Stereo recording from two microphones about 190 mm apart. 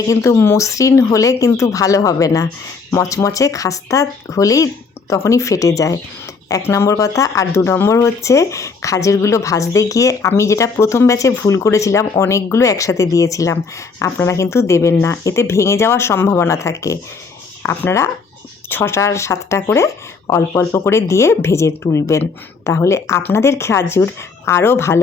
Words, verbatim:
কিন্তু মসৃণ হলে কিন্তু ভালো হবে না, মচমচে খাস্তা হলেই তখনই ফেটে যায়, এক নম্বর কথা। আর দু নম্বর হচ্ছে খাজুরগুলো ভাজতে গিয়ে আমি যেটা প্রথম ব্যাচে ভুল করেছিলাম, অনেকগুলো একসাথে দিয়েছিলাম। আপনারা কিন্তু দেবেন না, এতে ভেঙে যাওয়ার সম্ভাবনা থাকে। আপনারা ছটা সাতটা করে অল্প অল্প করে দিয়ে ভেজে তুলবেন, তাহলে আপনাদের খাজুর আরও ভালো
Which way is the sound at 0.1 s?
15° left (ahead or behind).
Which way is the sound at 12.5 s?
15° left (ahead or behind).